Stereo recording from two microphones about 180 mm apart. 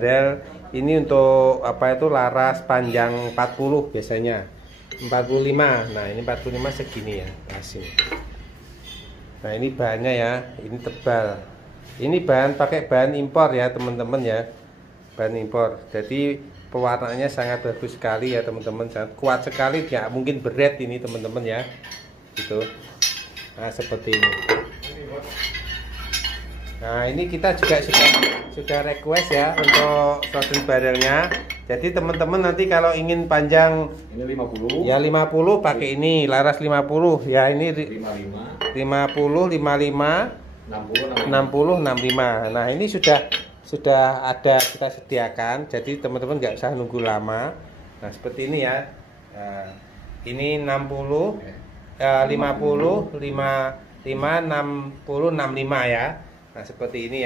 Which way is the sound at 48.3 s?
15° right (ahead or behind).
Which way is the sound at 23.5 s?
15° left (ahead or behind).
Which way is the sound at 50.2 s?
10° right (ahead or behind).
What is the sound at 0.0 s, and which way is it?
Speech, 15° left (ahead or behind).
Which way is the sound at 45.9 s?
25° left (ahead or behind).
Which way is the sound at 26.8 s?
25° left (ahead or behind).